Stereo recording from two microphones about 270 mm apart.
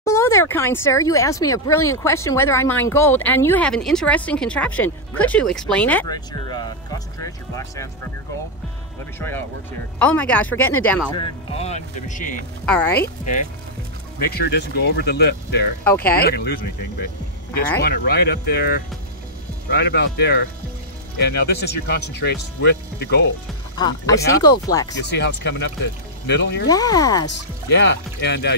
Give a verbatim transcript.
Hello there, kind sir. You asked me a brilliant question whether I mine gold, and you have an interesting contraption. Could you explain it? Your, uh, concentrate your black sands from your gold. Let me show you how it works here. Oh my gosh, we're getting a demo. Turn on the machine. All right. Okay. Make sure it doesn't go over the lip there. Okay. You're not going to lose anything, but you just right. want it right up there, right about there. And now this is your concentrates with the gold. Uh, I see Gold Flex. You see how it's coming up the middle here? Yes. Yeah, and uh,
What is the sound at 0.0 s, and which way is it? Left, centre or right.
Speech, centre.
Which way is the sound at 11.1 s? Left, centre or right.
Centre.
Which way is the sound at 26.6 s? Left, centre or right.
Centre.